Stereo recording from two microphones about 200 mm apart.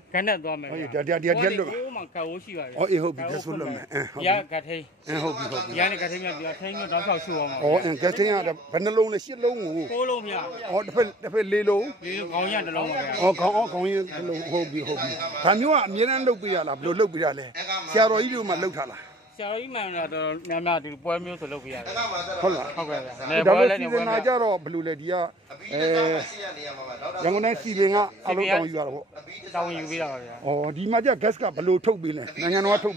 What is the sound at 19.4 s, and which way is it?
Speech, 25° left (ahead or behind).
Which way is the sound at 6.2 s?
55° left (ahead or behind).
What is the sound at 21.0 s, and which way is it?
A man's voice, 5° left (ahead or behind).